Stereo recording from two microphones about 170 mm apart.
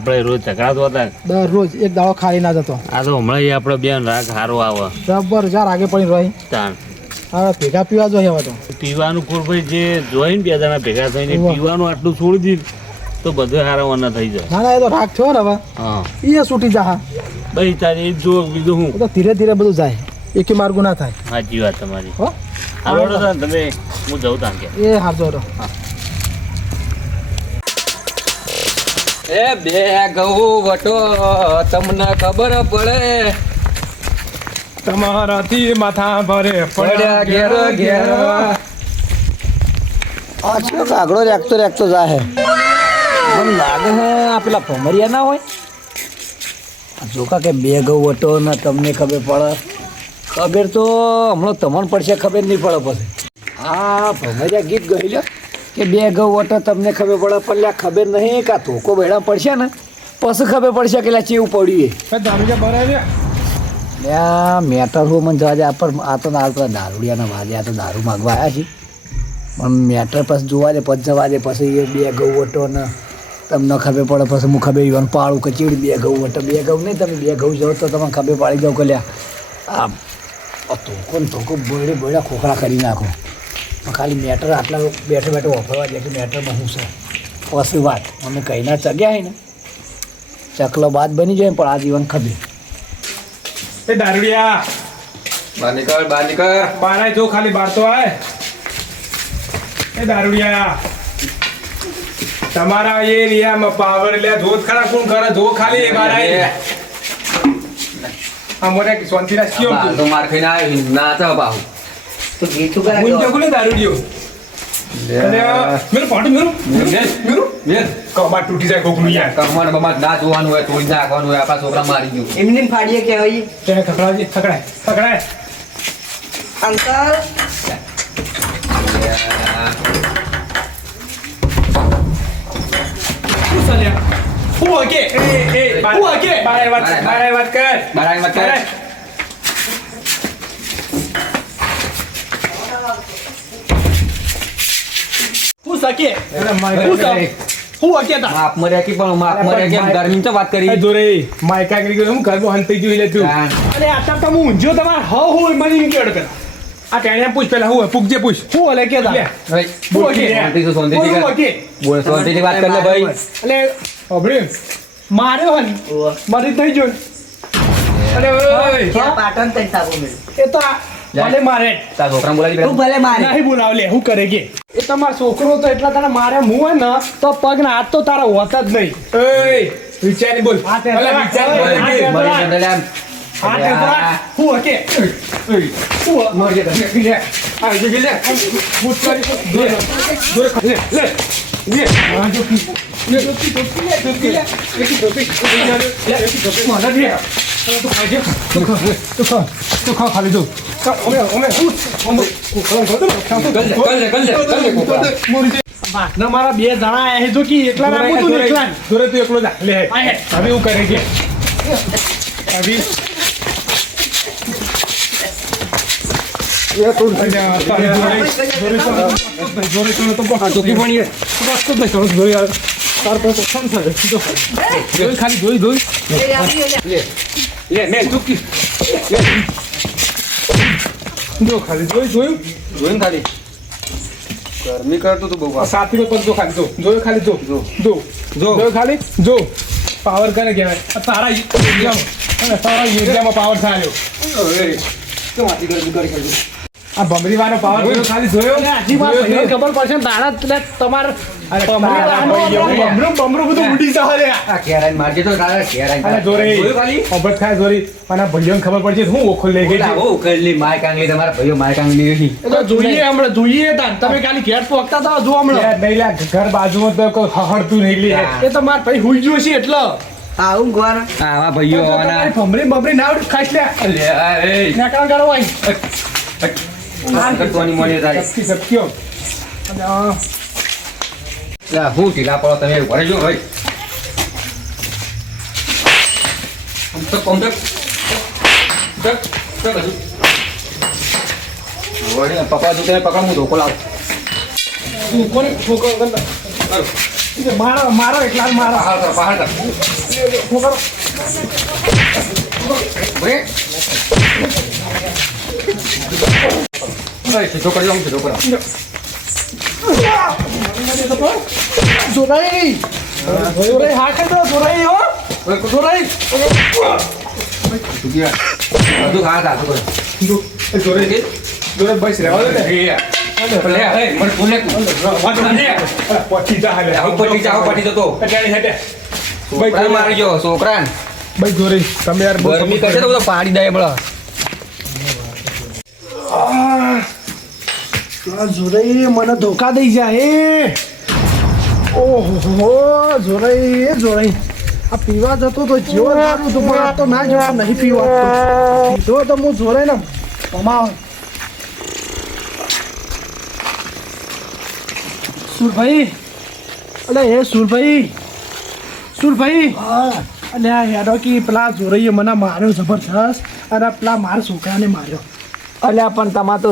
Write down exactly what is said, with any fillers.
આપણે રોજ ઝઘડાતો હતા દરરોજ એક દાડો ખાઈ ના જતો. આ તો હમણાં આપણે બેન રાગ સારો આવે જબર જાર આગે પડી રહી તાણ. હવે ભેગા પીવા જોઈએ હવે તો પીવાનું કોર ભાઈ જે જોઈ ને બે જણા ભેગા થઈને પીવાનું આટલું છોડી દીધું તો બધું હારાવાના થઈ જાય. ના ના એ તો રાગ થયો ને હવે હા એ છૂટી જા ભાઈ તારી એ જો બીજું હું તો ધીરે ધીરે બધું જાય એકે માર્ગું ના થાય. સાચી વાત તમારી. હો હાલો તમે હું જઉં તાણ કે એ હારજો હા એ બે ઘઉં વટો તમને ખબર પડે તમારાથી માથા ભરે પડ્યા ઘેર ઘેર. આજકાલ કાગડો રેકતો રેકતો જાય મને લાગે હે આ પેલા ભમરિયા ના હોય જોકા કે બે ઘઉં વટો ને તમને ખબર પડે. ખબર તો હમણાં તમને પડશે ખબર નહીં પડે પછી. હા ભમરિયા ગીત ગયેલો કે બે ઘઉં વટો તમને ખબર પડે પણ ખબર નહીં કે આ ધોકો બેડા પડશે ને પછી ખબર પડશે કે ચેવું પડ્યું એ મેટર હું મને જવા જાય પણ આ તો ના દારૂડિયાના વાજે આ તો દારૂ માગવા આવ્યા છે પણ મેટર પછી જોવા દે પછી જવા દે પછી એ બે ઘઉં વટો ને તમને ખબર પડે પછી હું ખબર એવાનું પાડું કે ચીડી બે ઘઉં વટો બે ઘઉં નહીં તમે બે ઘઉં જાઓ તો તમને ખબર પાડી જાઓ કે લ્યા આ ધોકો ને ધોકો બોયડે બોયડા ખોખરા કરી નાખો ખાલી મેટર આટલા બેઠો બેઠો વાપરવા દે કે મેટરમાં શું છે પછી વાત અમે કહી ના ચગ્યા હોય ને ચકલો બાદ બની જાય પણ આ જીવન ખબર એ દારૂડિયા બહાર નીકળ બહાર નીકળ બહાર આય જો ખાલી બહાર તો આય. એ દારૂડિયા તમારા એરિયામાં પાવર લે ધોધ ખરા કોણ કરે જો ખાલી એ બહાર આય અમારે શાંતિ રાખીઓ તો માર ખાઈને આવ્યો ના તો બાહુ તો ગીતું કરે હું તો કોને દારૂડિયો અરે મેરો પાટો મેરો મેરો મેર કમા તૂટી જાય કોકનું યાર કમા બમા ના જોવાનું હોય તોડી નાખવાનું હોય આપા છોકરા મારી ગયો એમની ફાડીએ કે હોય તે ખકડાજી ખકડાય ખકડાય અંકલ ઉસલ્યા હું આગે એ એ હું આગે બારે વાત બારે વાત કર બારે વાત કર સકે હું હું અકેતા માપ મર્યા કે પણ માપ મર્યા કેમ ગરમી તો વાત કરી જોરે માઈકા કરી ગયો હું ઘરમાં હંતી જોઈ લેતું અરે આતા તો હું ઊંજો તમાર હ હું મની કેડ કર આ ટેણિયા પૂછ પેલા હું પૂછજે પૂછ હું ઓલે કેતા ભાઈ બોલ કે શાંતિ તો શાંતિ થી બોલ શાંતિ વાત કર લે ભાઈ એટલે ઓબડી માર્યો હન મારી થઈ જો અરે ઓય પાટણ તઈ સાબો મે એ તો ભલે મારે તા છોકરા બોલાવી તું ભલે મારે નહીં બોલાવ લે હું કરે કે એ તમાર છોકરો તો એટલા તને મારે હું હે ને તો પગ ના હાથ તો તારા હોતા જ નહીં એય વિચારી બોલ આ તે વિચાર બોલ કે મરી જંદલામ આ તે હું હકે એય હું મર જે લે લે આ જે લે હું કરી દોર દોર લે લે લે આ જો કી લે ટોપી ટોપી લે ટોપી લે એકી ટોપી લે એકી ટોપી મારા દે તો ખાજે તો ખા તો ખા તો ખા ખાલી દો મારા બે જણા આયા તો કે એકલા રાખું તું એકલા જોરે તું એકલો જા લે હવે હું કરે કે અભી ये तो जोरे जोरे जोरे तो बहुत चुकी बनी है बस तो नहीं करो दो यार तार पर तो कम था दो खाली दो दो ले ले मैं चुकी दो खाली दो दो दो खाली गर्मी कर तो तो बहुत साथ में पर दो खाली दो दो खाली दो दो दो दो खाली दो पावर करने क्या है तारा एरिया में तारा एरिया में पावर था लो तो आती गर्मी कर कर આ બમરી વાળો પાવર જોયો ખાલી જોયો ને આજી માં પહેલો ખબર પડશે દાડા એટલે તમાર અરે બમરું બમરું બધું ઉડી જાય રે આ કેરાઈ મારજે તો કાલે કેરાઈ અરે જોરે જોયો ખાલી ઓબત ખાય જોરી અને ભઈઓને ખબર પડશે હું ઓખલ લઈ ગઈ ઓ ઓખલની માય કાંગલી તમારા ભઈઓ માય કાંગલી રહી તો જોઈએ હમણે જોઈએ તાન તમે કાલી ઘેર પોકતા તો જો હમણે નહીં લા ઘર બાજુમાં તો કોઈ હહડતું નહીં લે એ તો માર ભાઈ હુઈ ગયો છે એટલે આવું ગોર આવા ભઈઓ આના બમરી બમરી ના ખાઈ લે લે એ નાકણ ગાળો આઈ આ કરવાની મોને જાય સક્કી સક્યો અને લા હું ઢીલા પડો તમે ભરે જો ભાઈ કોમ તો કોમ તો તક તક હજુ વળી પકડા તો તમે પકડા હું ધોકો લાવ તું કોને ઠોકો ગંદા કરો એ મારો મારો એકલા મારો પહાડ કર પહાડ કર ઠોકો ભાઈ Ay, se toca yo, se toca. Zorai! Zorai, हाथ है तो Zorai हो? Zorai! तू क्या? तू कहाँ था? तू तू Zorai के? Zorai भाई से रहा है? ये ले ले मत बोले मत बोले पट्टी जा है आओ पट्टी जाओ पट्टी तो तो क्या नहीं है भाई कोई मार जो सोकरान भाई Zorai તમે યાર ગરમી કરશે તો પાડી દે બળા Zorai mana ધોકા દઈ જાય ઓહો Zorai Zorai આ પીવા જતો તો જેવો સારું તો પણ તો ના જો નહીં પીવા તો તો હું Zorai ને પમાવ સુરભાઈ અલે હે સુરભાઈ સુરભાઈ હા અલે આ હેડો કે પેલા Zorai મને માર્યો જબરજસ્ત અને પેલા મારા છોકરાને માર્યો અલ્યા પણ તમાર તો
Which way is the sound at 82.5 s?
20° left (ahead or behind).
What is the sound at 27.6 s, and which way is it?
Music, centre (ahead or behind).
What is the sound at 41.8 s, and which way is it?
Speech, centre (ahead or behind).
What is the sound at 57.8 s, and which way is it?
Speech, 25° left (ahead or behind).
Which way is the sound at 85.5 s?
15° left (ahead or behind).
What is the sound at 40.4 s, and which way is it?
Speech, 5° left (ahead or behind).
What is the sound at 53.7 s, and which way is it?
Speech, 20° left (ahead or behind).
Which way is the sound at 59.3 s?
25° left (ahead or behind).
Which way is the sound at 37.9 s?
10° right (ahead or behind).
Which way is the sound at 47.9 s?
10° left (ahead or behind).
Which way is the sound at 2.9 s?
15° left (ahead or behind).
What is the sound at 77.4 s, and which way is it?
Speech, 15° left (ahead or behind).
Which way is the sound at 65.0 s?
10° left (ahead or behind).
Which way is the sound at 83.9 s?
Centre (ahead or behind).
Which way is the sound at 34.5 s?
5° right (ahead or behind).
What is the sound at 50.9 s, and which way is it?
Speech, 5° left (ahead or behind).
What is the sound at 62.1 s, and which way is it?
Speech, 30° right (ahead or behind).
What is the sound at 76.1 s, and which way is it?
Speech, 10° left (ahead or behind).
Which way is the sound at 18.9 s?
10° right (ahead or behind).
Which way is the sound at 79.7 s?
30° left (ahead or behind).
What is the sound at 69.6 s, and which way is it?
Speech, 25° left (ahead or behind).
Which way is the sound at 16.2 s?
10° right (ahead or behind).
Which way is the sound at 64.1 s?
25° left (ahead or behind).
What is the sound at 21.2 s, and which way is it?
Speech, 5° left (ahead or behind).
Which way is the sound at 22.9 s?
5° left (ahead or behind).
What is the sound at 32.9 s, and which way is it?
Speech, 30° left (ahead or behind).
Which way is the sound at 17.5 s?
5° left (ahead or behind).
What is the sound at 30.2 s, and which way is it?
Speech, 5° left (ahead or behind).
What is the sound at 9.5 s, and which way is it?
Speech, 5° left (ahead or behind).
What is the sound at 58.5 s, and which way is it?
Speech, 5° left (ahead or behind).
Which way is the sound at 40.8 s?
20° left (ahead or behind).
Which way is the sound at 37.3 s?
10° left (ahead or behind).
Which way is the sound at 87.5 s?
10° left (ahead or behind).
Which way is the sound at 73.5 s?
25° left (ahead or behind).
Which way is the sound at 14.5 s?
5° right (ahead or behind).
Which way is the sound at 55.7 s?
Centre (ahead or behind).